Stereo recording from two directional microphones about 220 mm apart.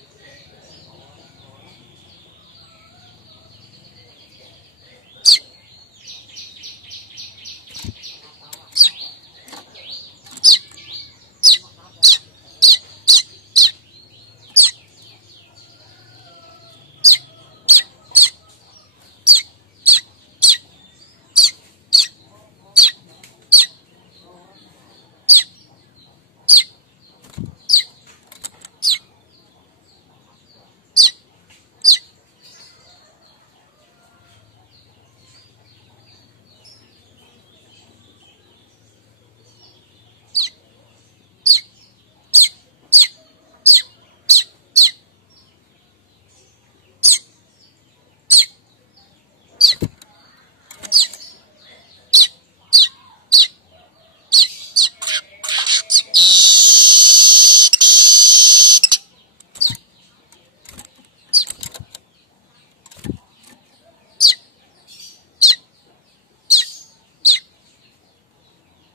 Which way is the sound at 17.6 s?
10° right (ahead or behind).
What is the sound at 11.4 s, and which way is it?
Bird, 20° right (ahead or behind).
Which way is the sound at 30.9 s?
15° right (ahead or behind).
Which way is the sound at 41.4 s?
15° right (ahead or behind).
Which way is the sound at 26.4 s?
5° right (ahead or behind).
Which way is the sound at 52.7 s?
20° right (ahead or behind).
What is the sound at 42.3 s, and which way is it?
Mouse, 10° right (ahead or behind).